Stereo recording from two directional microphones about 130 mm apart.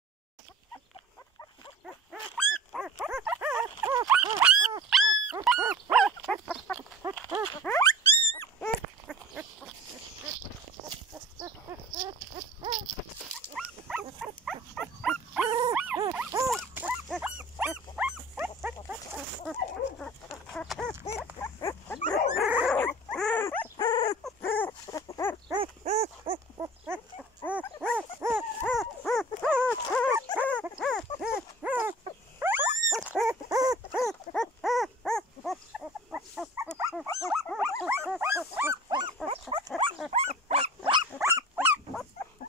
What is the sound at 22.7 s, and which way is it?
Dog, 10° left (ahead or behind).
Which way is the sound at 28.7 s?
Centre (ahead or behind).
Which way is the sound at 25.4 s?
35° right (ahead or behind).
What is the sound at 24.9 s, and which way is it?
Dog, 25° left (ahead or behind).